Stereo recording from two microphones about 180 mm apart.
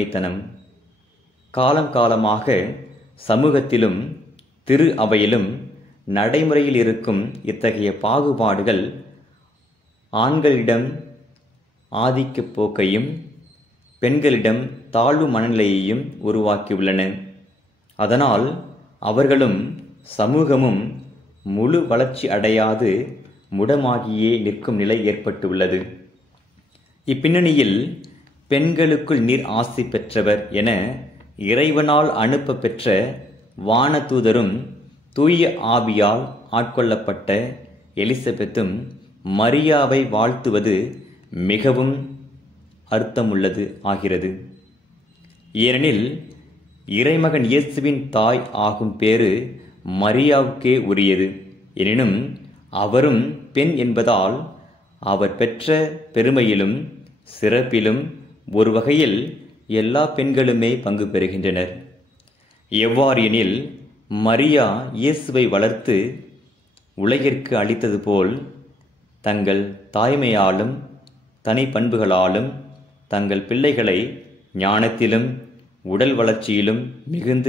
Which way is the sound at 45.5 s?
30° left (ahead or behind).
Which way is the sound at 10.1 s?
30° left (ahead or behind).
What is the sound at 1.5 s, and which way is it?
A man's voice, 30° left (ahead or behind).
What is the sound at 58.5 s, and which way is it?
A man's voice, 30° left (ahead or behind).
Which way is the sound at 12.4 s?
30° left (ahead or behind).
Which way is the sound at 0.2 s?
30° left (ahead or behind).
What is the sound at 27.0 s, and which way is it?
Speech, 35° left (ahead or behind).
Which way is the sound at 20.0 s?
35° left (ahead or behind).